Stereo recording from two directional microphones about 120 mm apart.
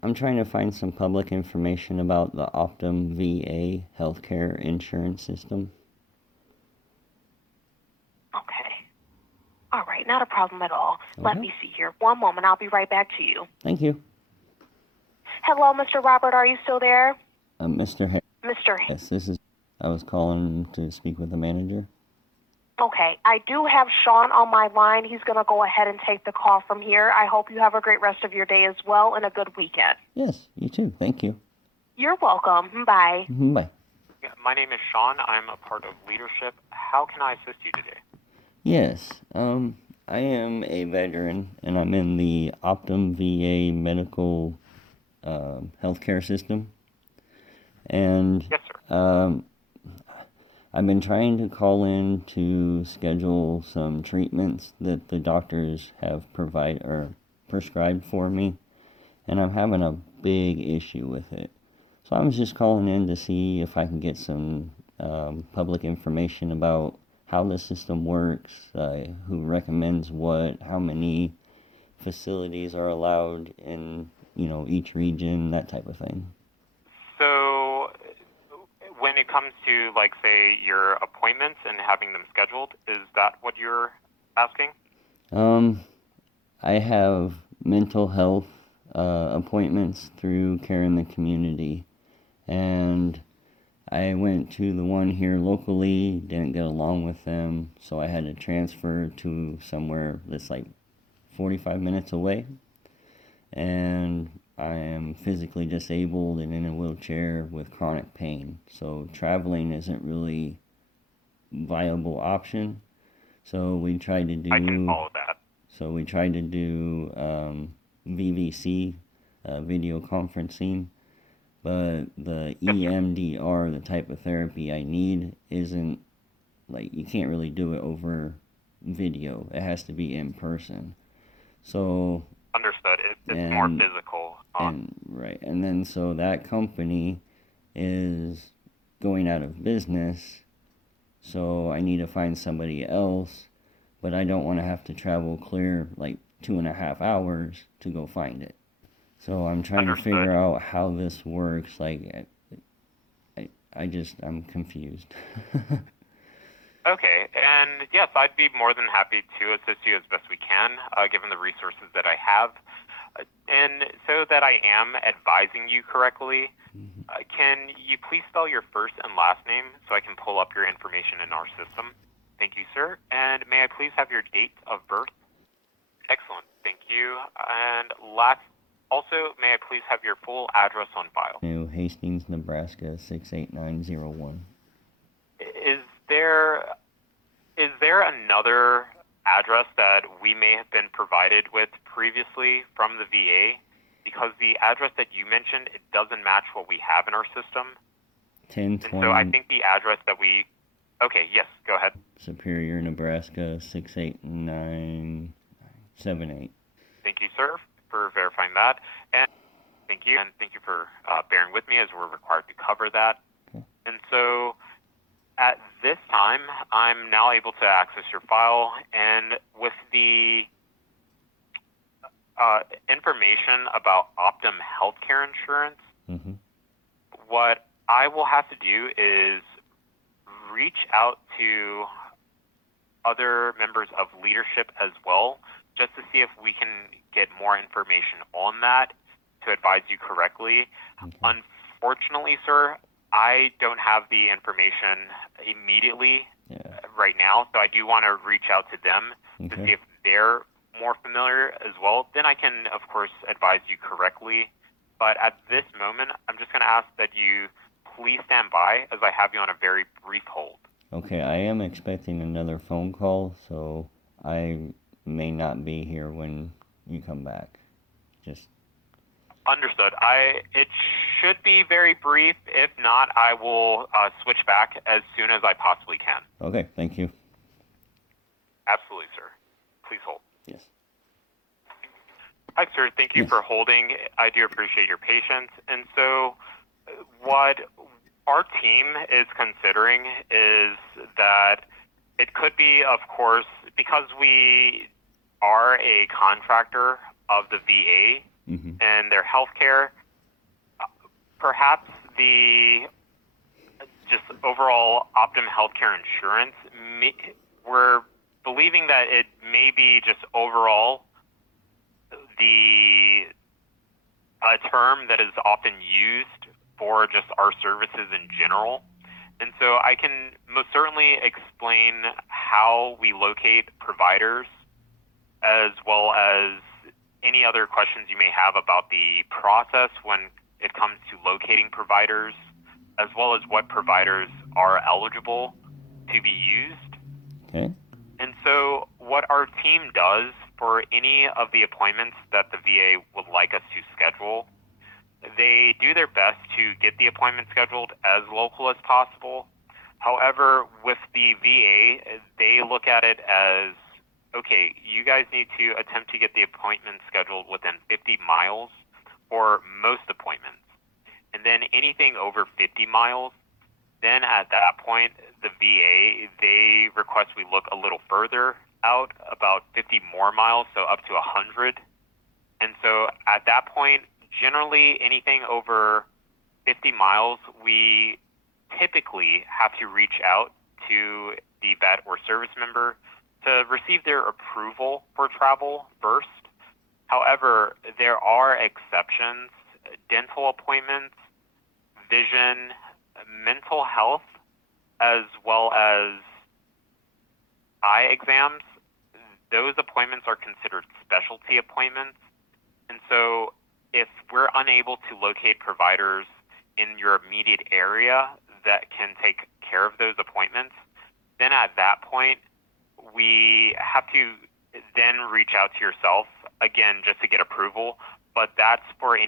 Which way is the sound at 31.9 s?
30° left (ahead or behind).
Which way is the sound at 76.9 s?
30° left (ahead or behind).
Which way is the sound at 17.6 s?
55° left (ahead or behind).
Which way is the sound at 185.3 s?
30° left (ahead or behind).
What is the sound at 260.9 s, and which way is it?
Speech, 65° left (ahead or behind).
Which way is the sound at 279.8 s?
30° left (ahead or behind).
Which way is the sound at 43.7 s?
55° left (ahead or behind).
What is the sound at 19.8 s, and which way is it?
A woman's voice, 45° left (ahead or behind).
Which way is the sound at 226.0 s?
50° left (ahead or behind).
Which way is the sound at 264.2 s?
65° left (ahead or behind).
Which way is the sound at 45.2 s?
65° left (ahead or behind).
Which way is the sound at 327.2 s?
30° left (ahead or behind).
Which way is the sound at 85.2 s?
65° left (ahead or behind).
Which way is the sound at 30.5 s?
45° left (ahead or behind).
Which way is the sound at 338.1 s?
25° left (ahead or behind).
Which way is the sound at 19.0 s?
70° left (ahead or behind).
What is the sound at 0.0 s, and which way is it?
Speech, 70° left (ahead or behind).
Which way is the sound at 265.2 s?
65° left (ahead or behind).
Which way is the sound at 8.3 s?
30° left (ahead or behind).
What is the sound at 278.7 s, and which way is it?
Speech, 30° left (ahead or behind).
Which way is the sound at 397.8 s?
35° left (ahead or behind).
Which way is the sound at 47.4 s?
75° left (ahead or behind).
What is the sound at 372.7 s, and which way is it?
Speech, 30° left (ahead or behind).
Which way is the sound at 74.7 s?
70° left (ahead or behind).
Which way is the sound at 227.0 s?
30° left (ahead or behind).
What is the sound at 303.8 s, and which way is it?
Speech, 30° left (ahead or behind).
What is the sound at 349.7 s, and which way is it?
A man's voice, 25° left (ahead or behind).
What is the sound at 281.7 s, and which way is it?
Speech, 30° left (ahead or behind).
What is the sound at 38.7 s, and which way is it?
Speech, 90° left.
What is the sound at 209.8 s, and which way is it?
Speech, 30° left (ahead or behind).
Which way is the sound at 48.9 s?
60° left (ahead or behind).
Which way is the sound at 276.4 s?
70° left (ahead or behind).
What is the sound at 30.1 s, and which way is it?
Speech, 70° left (ahead or behind).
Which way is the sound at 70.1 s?
60° left (ahead or behind).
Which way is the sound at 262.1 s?
50° left (ahead or behind).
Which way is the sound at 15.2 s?
30° left (ahead or behind).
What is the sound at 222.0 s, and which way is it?
Speech, 30° left (ahead or behind).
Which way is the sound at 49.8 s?
65° left (ahead or behind).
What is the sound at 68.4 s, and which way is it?
Speech, 75° left (ahead or behind).